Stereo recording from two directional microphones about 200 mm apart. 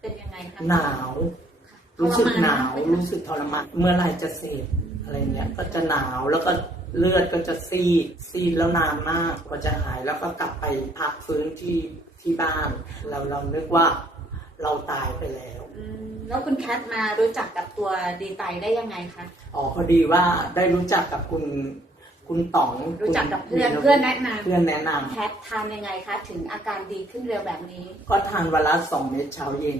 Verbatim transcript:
เป็นยังไงคะหนาวรู้สึกหนาวรู้สึกทรมานเมื่อไหร่จะเสร็จอะไรเงี้ยก็จะหนาวแล้วก็เลือดก็จะซีดซีดแล้วนานมากกว่าจะหายแล้วก็กลับไปพักฟื้นที่ที่บ้านเราเรานึกว่าเราตายไปแล้วแล้วคุณแคทมารู้จักกับตัวดีไตได้ยังไงคะอ๋อพอดีว่าได้รู้จักกับคุณคุณต๋องรู้จักกับเพื่อนเพื่อนแนะนำเพื่อนแนะนำแคททานยังไงคะถึงอาการดีขึ้นเร็วแบบนี้ก็ทานวันละสองเม็ดเช้าเย็น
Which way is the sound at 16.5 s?
Centre (ahead or behind).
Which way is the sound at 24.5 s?
15° left (ahead or behind).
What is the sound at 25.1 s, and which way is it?
A woman's voice, centre (ahead or behind).